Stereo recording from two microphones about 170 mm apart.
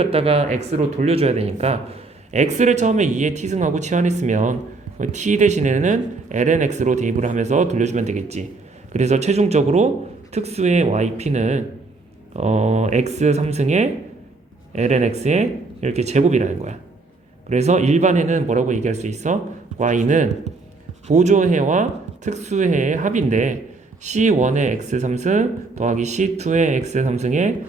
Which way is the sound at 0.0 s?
35° right (ahead or behind).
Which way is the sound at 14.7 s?
40° right (ahead or behind).